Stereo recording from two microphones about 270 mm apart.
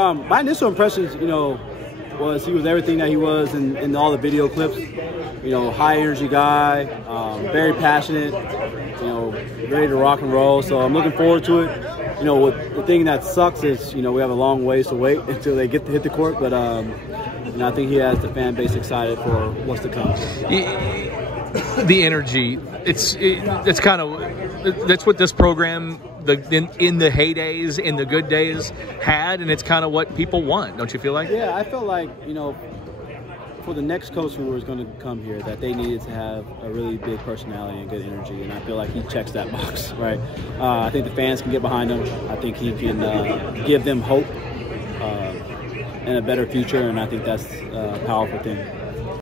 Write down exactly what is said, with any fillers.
Um, my initial impressions, you know, was he was everything that he was in, in all the video clips. You know, high energy guy, um, very passionate, you know, ready to rock and roll. So I'm looking forward to it. You know, what, the thing that sucks is, you know, we have a long ways to wait until they get to hit the court. But um, and I think he has the fan base excited for what's to come. The energy, it's it, it's kind of that's what this program, the in, in the heydays, in the good days, had, and it's kind of what people want. Don't you feel like? Yeah, I feel like, you know, for the next coach who was going to come here, that they needed to have a really big personality and good energy, and I feel like he checks that box, right? Uh, I think the fans can get behind him. I think he can uh, give them hope uh, and a better future, and I think that's a powerful thing.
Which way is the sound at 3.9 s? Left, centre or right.
Left.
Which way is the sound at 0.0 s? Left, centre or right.
Left.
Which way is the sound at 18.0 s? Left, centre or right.
Centre.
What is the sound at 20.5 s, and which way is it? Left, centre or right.
A man's voice, centre.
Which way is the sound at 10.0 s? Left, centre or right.
Left.